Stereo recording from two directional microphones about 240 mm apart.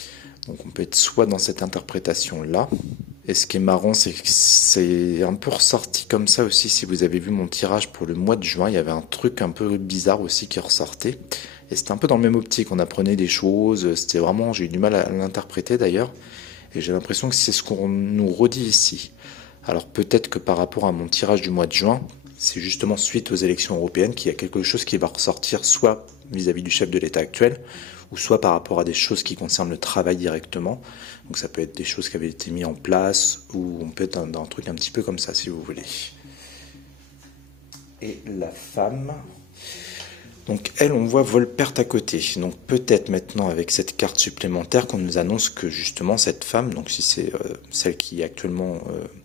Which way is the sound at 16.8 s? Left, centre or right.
Left.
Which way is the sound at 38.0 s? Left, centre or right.
Left.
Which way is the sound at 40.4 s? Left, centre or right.
Left.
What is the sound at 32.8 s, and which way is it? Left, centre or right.
Speech, left.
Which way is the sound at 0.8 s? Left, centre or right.
Left.